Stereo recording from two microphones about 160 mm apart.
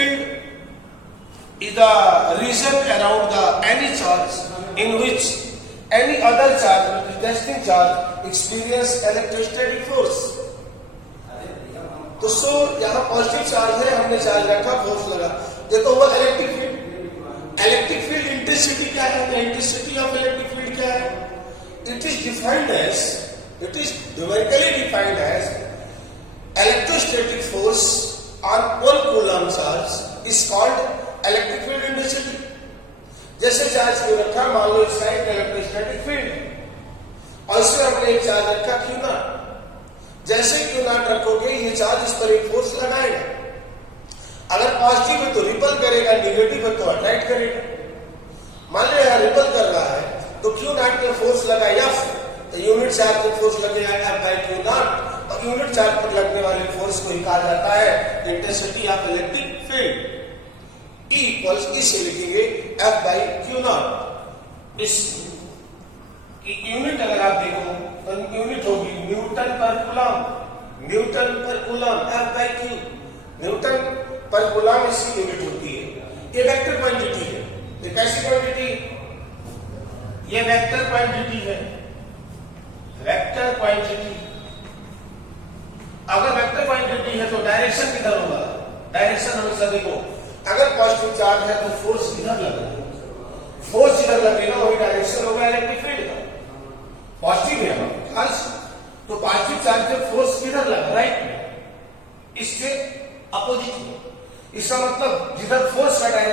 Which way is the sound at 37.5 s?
20° left (ahead or behind).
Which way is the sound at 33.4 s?
20° left (ahead or behind).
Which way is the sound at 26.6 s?
20° left (ahead or behind).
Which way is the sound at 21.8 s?
20° left (ahead or behind).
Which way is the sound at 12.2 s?
25° left (ahead or behind).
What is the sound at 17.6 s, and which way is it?
Speech, 20° left (ahead or behind).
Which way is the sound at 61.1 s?
25° left (ahead or behind).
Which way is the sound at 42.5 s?
25° left (ahead or behind).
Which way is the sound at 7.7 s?
15° left (ahead or behind).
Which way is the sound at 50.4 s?
20° left (ahead or behind).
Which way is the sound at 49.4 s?
20° left (ahead or behind).